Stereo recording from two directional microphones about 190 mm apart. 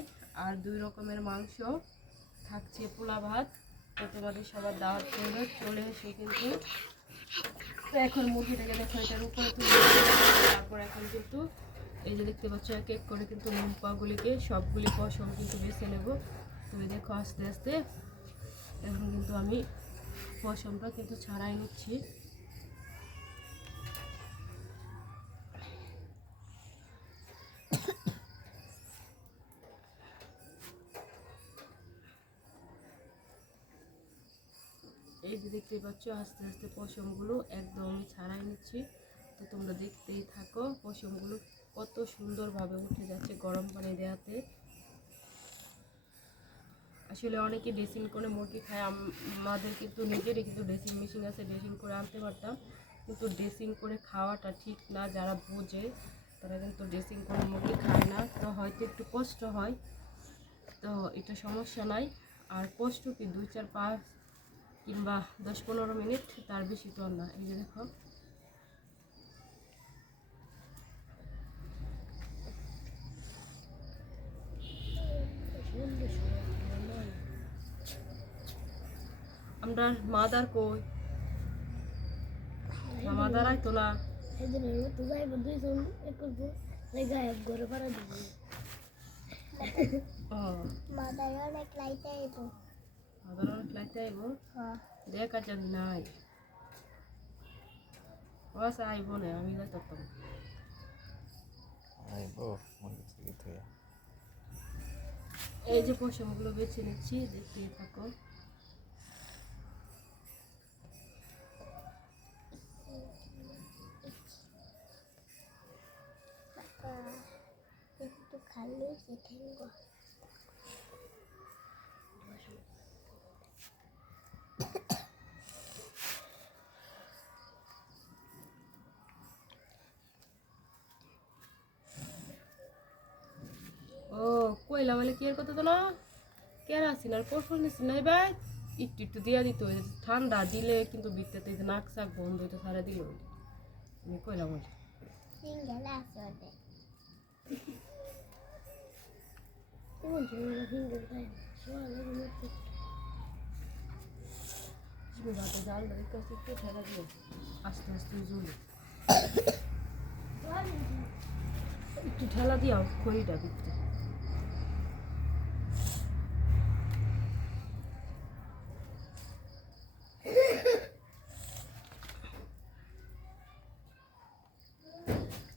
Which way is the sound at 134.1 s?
25° right (ahead or behind).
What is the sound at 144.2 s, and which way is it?
A child's voice, 20° right (ahead or behind).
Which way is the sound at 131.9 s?
25° right (ahead or behind).